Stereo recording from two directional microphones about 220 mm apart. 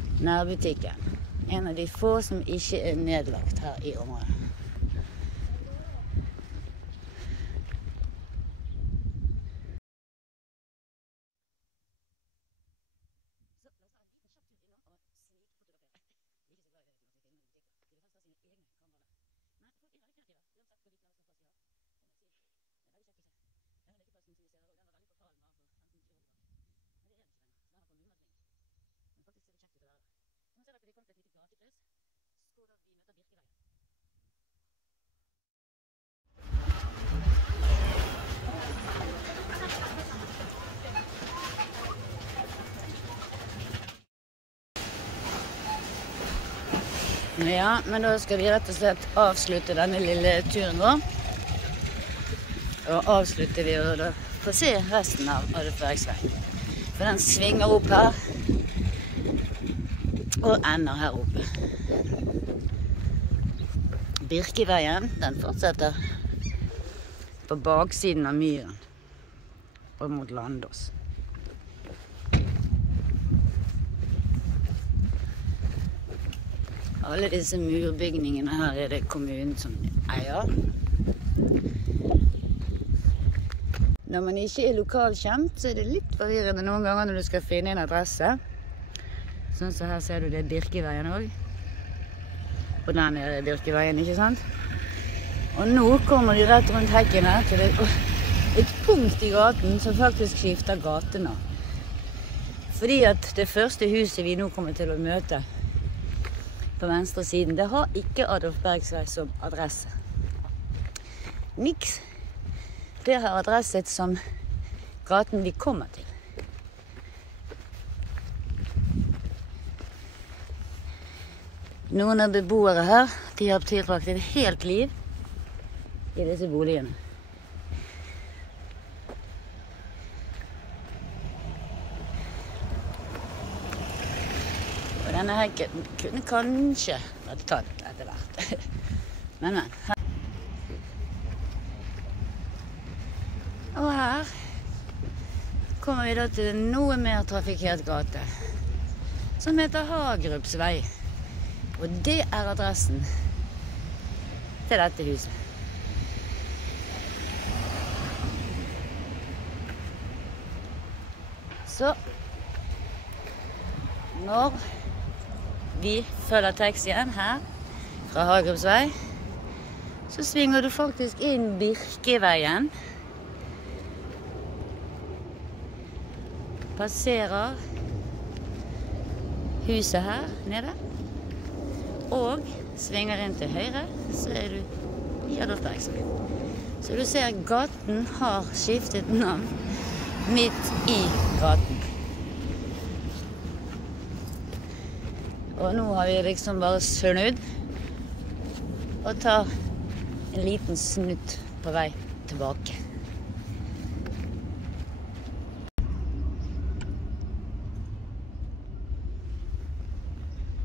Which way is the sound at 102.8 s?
10° right (ahead or behind).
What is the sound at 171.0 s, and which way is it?
Speech, 20° left (ahead or behind).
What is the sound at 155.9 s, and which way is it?
Vehicle, 55° left (ahead or behind).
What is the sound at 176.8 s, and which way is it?
Speech, 5° right (ahead or behind).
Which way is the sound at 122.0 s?
20° left (ahead or behind).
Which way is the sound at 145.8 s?
10° left (ahead or behind).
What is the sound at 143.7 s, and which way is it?
A woman's voice, 10° left (ahead or behind).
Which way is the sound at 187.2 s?
10° left (ahead or behind).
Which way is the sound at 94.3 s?
45° left (ahead or behind).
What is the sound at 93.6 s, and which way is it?
Speech, 15° right (ahead or behind).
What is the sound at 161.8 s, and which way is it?
Speech, 10° left (ahead or behind).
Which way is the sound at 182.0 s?
5° left (ahead or behind).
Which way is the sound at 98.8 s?
10° right (ahead or behind).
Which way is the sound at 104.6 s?
15° right (ahead or behind).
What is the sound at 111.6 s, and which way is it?
Speech, 5° right (ahead or behind).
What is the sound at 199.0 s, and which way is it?
A woman's voice, centre (ahead or behind).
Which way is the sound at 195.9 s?
5° right (ahead or behind).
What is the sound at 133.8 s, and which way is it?
Vehicle, 40° left (ahead or behind).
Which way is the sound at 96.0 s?
20° right (ahead or behind).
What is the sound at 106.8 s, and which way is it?
Speech, 5° right (ahead or behind).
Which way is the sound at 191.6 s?
40° left (ahead or behind).